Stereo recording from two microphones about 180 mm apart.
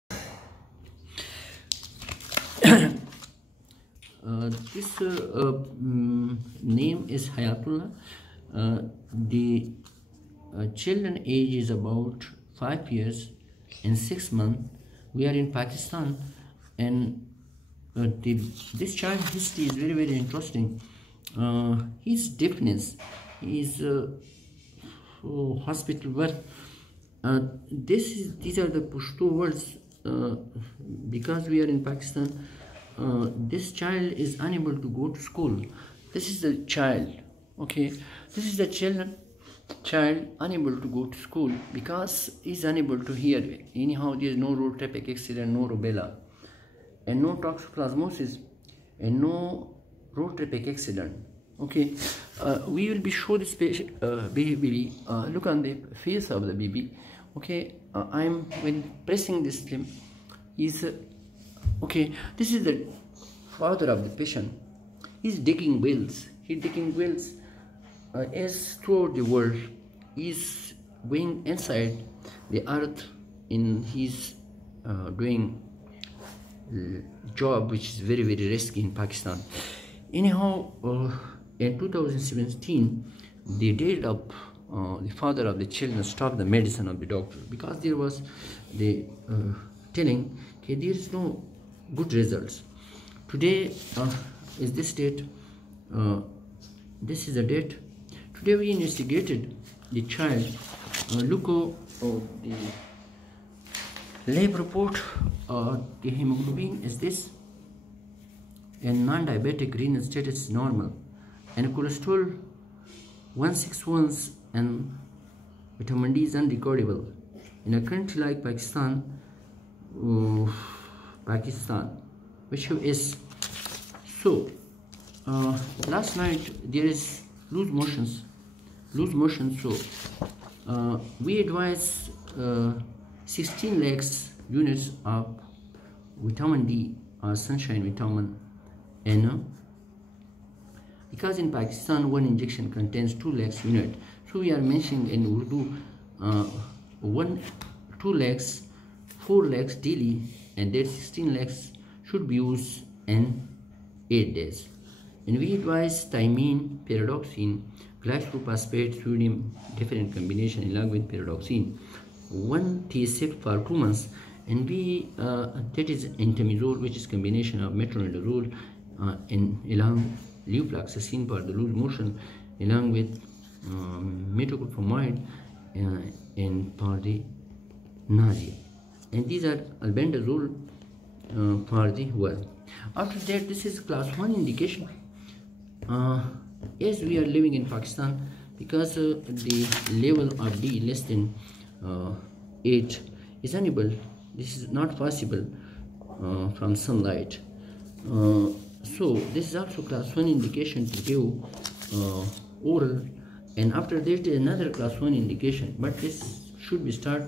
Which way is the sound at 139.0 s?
5° right (ahead or behind).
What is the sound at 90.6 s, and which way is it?
Speech, 5° right (ahead or behind).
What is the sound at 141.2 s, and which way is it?
Speech, 5° right (ahead or behind).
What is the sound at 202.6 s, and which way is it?
Speech, 5° right (ahead or behind).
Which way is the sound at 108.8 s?
10° right (ahead or behind).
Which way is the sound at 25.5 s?
5° right (ahead or behind).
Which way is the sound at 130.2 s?
Centre (ahead or behind).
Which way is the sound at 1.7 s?
30° left (ahead or behind).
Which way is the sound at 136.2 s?
10° right (ahead or behind).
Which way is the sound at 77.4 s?
5° left (ahead or behind).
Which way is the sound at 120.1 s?
10° right (ahead or behind).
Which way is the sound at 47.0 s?
15° right (ahead or behind).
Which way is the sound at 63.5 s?
20° right (ahead or behind).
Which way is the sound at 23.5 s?
5° right (ahead or behind).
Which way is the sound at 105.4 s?
10° right (ahead or behind).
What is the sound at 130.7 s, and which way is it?
Speech, 5° right (ahead or behind).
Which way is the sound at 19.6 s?
5° right (ahead or behind).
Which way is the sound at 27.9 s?
5° right (ahead or behind).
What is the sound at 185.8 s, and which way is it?
A man's voice, 5° right (ahead or behind).